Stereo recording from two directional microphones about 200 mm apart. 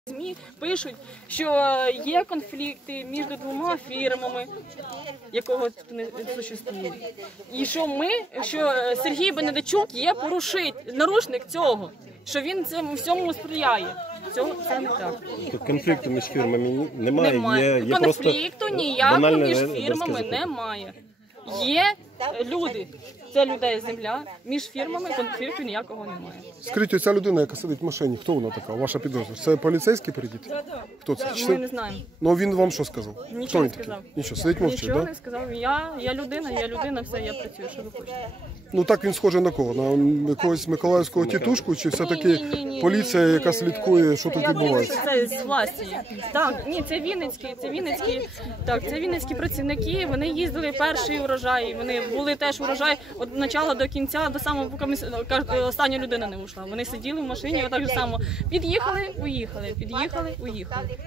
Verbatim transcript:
ЗМІ пишуть, що є конфлікти між двома фірмами, якого тут не существує. І що ми, що Сергій Бенедичук є порушитель, нарушник цього, що він цьому всьому сприяє. Цього це не так. Конфлікту між фірмами немає? Немає. Є, є конфлікту ніякого між фірмами немає. Є люди, це людей земля, між фірмами конфлікту ніякого немає. Скажіть, ця людина, яка сидить в машині, хто вона така, ваша підозра? Це поліцейський перейдіть? Так, так. Хто це? Ми не знаємо. Ну він вам що сказав? Нічого не сказав. Нічого, сидить мовчить, так? Нічого не сказав. Я, я людина, я людина, все, я працюю, що ви хочете. Ну так він схожий на кого? На якогось миколаївського тітушку, чи все-таки поліція, яка слідкує, що тут відбувається? Це з власті. Так, ні, це Вінницькі, це Вінницькі, так, це Вінницькі працівники, вони їздили перший урожай, вони були теж урожай від початку до кінця, до самого, поки остання людина не ушла. Вони сиділи в машині, отак же само. Під'їхали, уїхали, під'їхали, уїхали.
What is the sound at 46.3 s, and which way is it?
Speech, 10° right (ahead or behind).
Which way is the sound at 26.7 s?
5° right (ahead or behind).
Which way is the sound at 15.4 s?
50° left (ahead or behind).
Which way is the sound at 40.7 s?
Centre (ahead or behind).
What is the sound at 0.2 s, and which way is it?
Speech, 5° left (ahead or behind).